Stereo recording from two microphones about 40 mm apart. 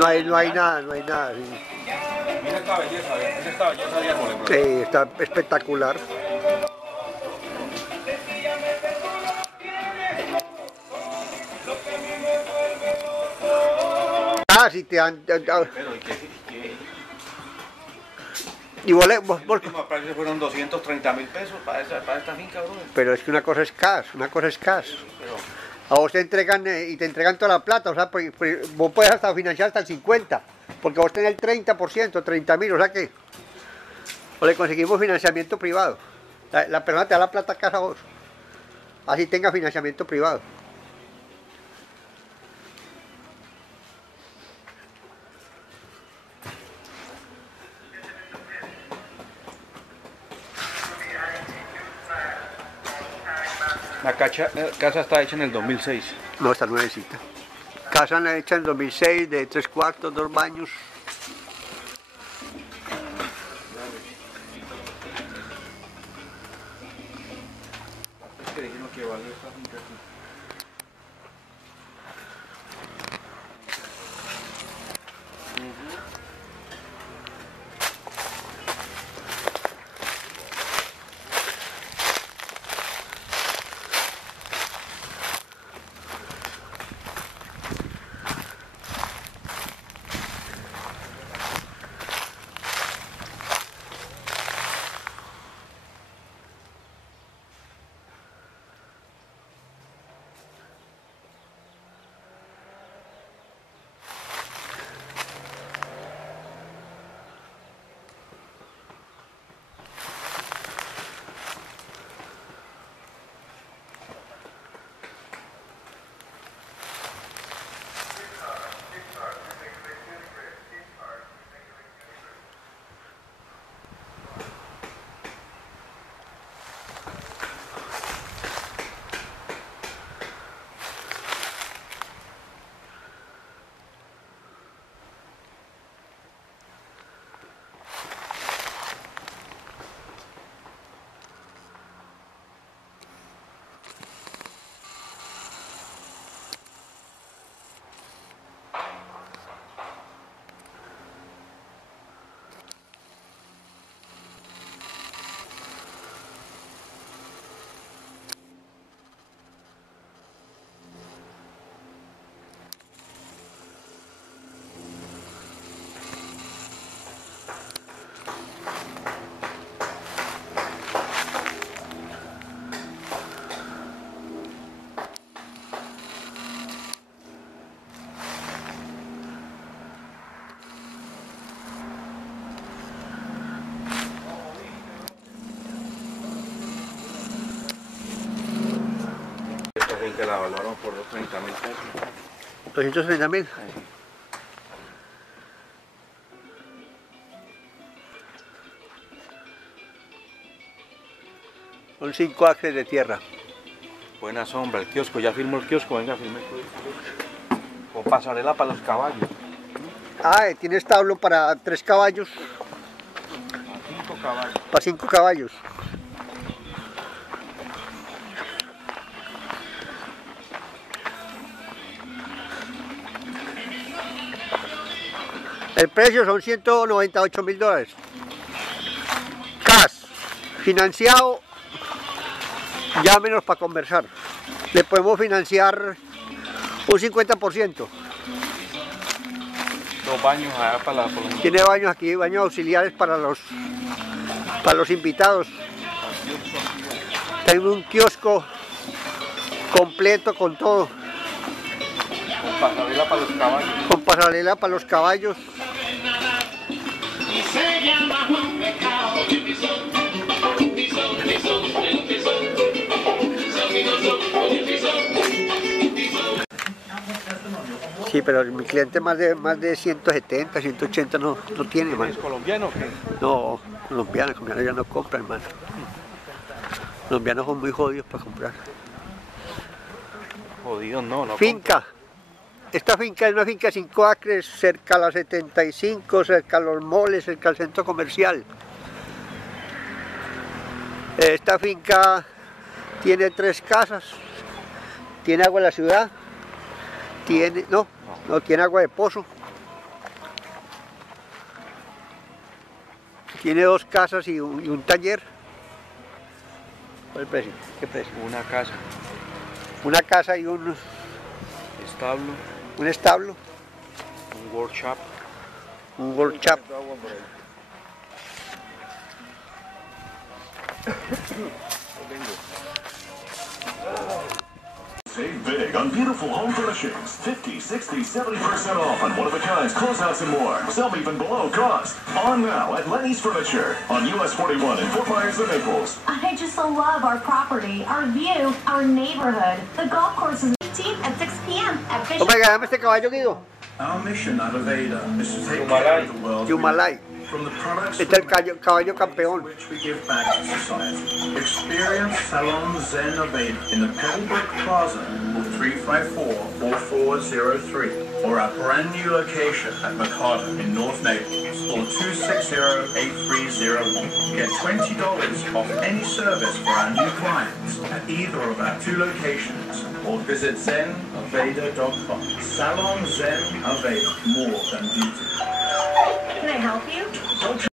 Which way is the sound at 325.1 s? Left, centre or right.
Centre.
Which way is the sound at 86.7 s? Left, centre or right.
Centre.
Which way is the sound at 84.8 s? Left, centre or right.
Right.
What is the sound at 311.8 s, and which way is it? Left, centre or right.
Music, left.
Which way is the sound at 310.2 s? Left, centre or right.
Centre.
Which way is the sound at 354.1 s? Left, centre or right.
Centre.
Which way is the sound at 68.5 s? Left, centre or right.
Centre.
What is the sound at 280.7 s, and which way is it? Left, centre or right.
Speech, right.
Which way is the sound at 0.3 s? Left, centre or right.
Centre.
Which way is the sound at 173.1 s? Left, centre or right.
Centre.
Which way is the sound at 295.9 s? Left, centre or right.
Centre.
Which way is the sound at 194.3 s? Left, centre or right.
Centre.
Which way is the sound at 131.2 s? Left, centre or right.
Centre.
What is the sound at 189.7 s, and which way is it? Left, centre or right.
Speech, centre.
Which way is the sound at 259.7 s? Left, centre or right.
Centre.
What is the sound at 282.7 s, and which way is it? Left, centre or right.
Speech, centre.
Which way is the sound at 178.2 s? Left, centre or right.
Right.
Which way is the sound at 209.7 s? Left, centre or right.
Centre.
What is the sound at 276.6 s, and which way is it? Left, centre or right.
Speech, centre.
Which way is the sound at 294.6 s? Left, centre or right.
Centre.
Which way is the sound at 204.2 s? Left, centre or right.
Centre.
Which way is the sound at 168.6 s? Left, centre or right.
Centre.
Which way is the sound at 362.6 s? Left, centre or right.
Centre.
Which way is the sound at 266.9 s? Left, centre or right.
Centre.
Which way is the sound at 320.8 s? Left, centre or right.
Right.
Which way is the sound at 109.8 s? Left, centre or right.
Centre.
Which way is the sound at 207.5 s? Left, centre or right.
Left.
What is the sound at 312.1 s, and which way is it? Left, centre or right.
Speech, centre.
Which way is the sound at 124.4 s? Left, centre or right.
Centre.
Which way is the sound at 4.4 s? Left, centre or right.
Centre.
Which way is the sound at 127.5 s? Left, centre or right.
Centre.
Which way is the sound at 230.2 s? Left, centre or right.
Centre.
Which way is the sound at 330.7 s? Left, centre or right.
Centre.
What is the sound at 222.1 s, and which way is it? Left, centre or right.
Music, centre.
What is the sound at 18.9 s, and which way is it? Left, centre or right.
A man's voice, centre.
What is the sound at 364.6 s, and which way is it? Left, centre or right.
Speech, centre.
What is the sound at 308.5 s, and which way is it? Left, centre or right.
Speech, centre.